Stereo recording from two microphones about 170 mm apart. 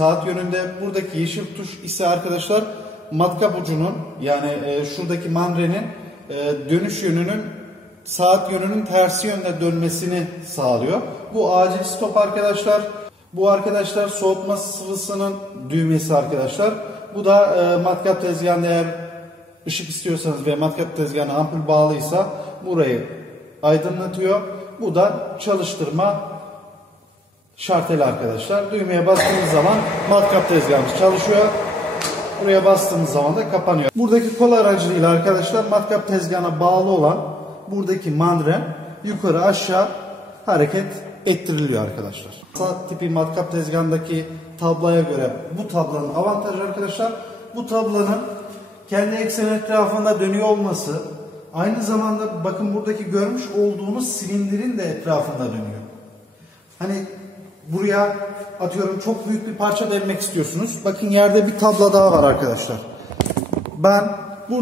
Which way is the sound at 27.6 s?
35° right (ahead or behind).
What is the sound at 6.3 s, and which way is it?
A man's voice, 35° right (ahead or behind).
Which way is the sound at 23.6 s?
30° right (ahead or behind).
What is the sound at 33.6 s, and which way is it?
A man's voice, 30° right (ahead or behind).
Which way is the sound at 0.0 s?
35° right (ahead or behind).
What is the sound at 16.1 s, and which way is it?
A man's voice, 30° right (ahead or behind).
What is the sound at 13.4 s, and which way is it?
A man's voice, 35° right (ahead or behind).